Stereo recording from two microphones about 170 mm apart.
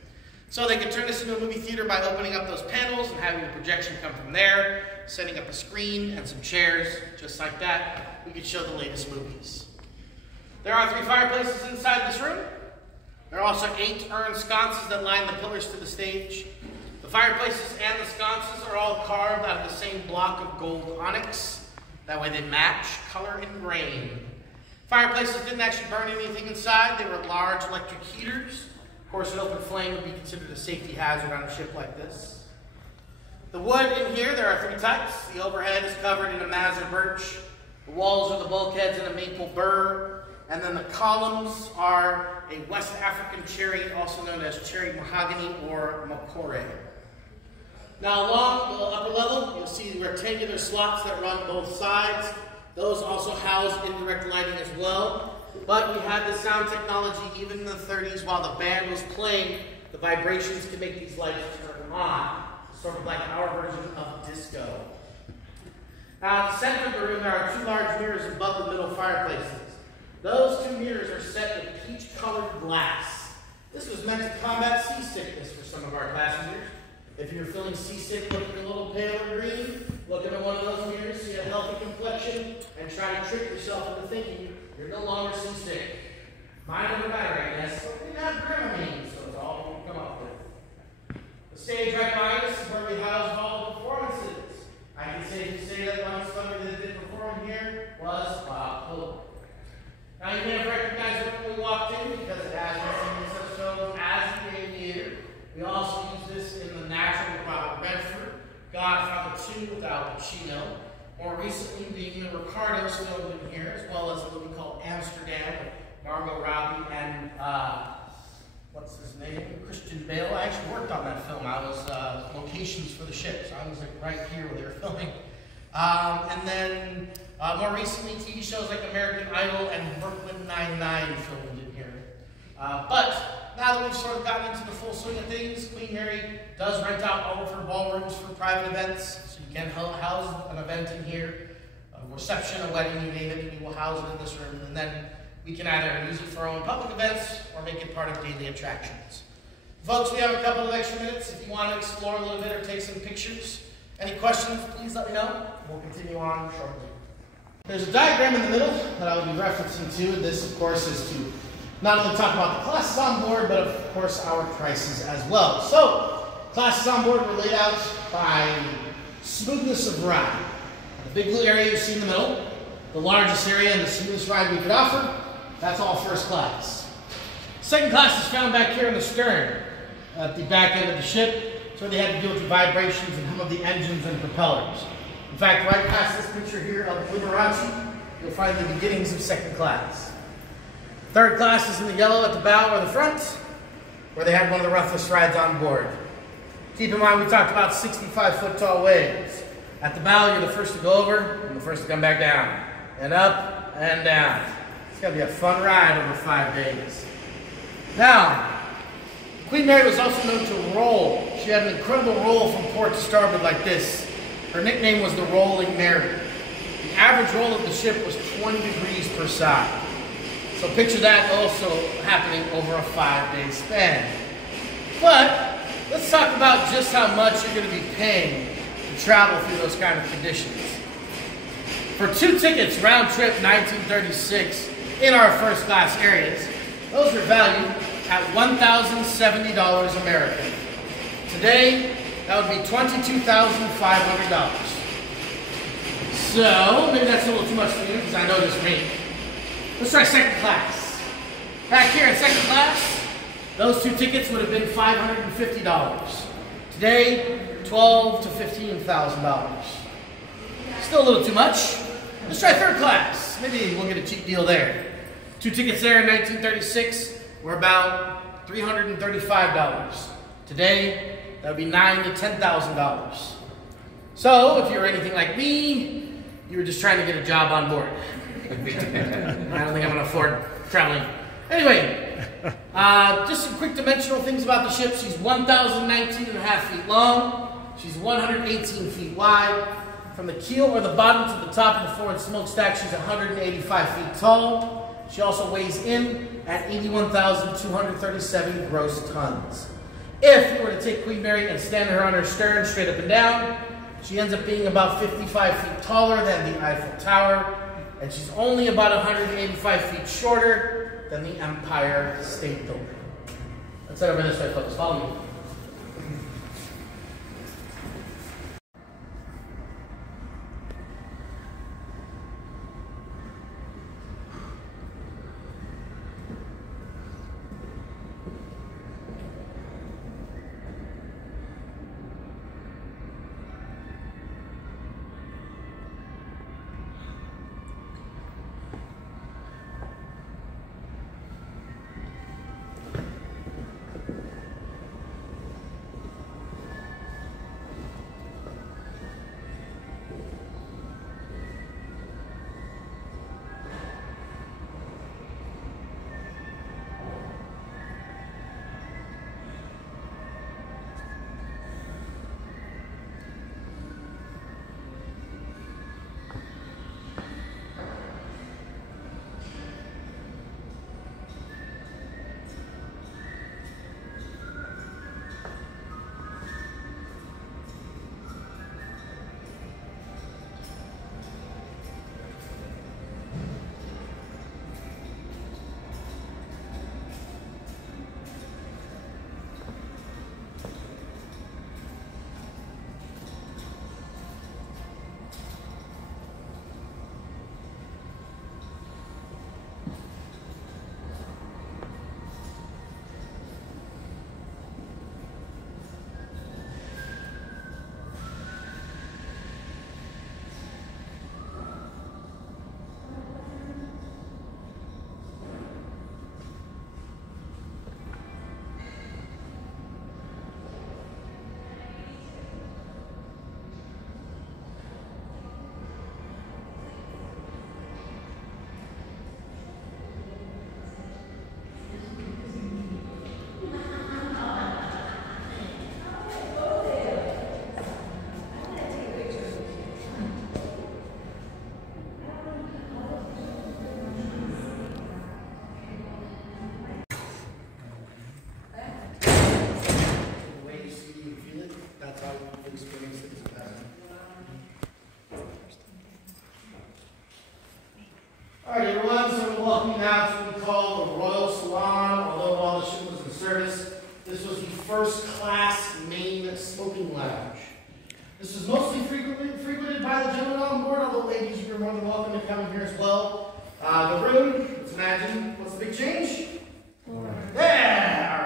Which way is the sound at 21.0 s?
5° left (ahead or behind).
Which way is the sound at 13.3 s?
10° left (ahead or behind).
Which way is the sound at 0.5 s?
Centre (ahead or behind).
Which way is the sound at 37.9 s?
Centre (ahead or behind).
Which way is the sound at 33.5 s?
5° left (ahead or behind).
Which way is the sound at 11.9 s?
5° left (ahead or behind).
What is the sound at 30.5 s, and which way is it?
A woman's voice, 5° left (ahead or behind).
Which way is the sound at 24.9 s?
5° left (ahead or behind).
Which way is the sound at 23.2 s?
Centre (ahead or behind).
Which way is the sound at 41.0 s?
25° right (ahead or behind).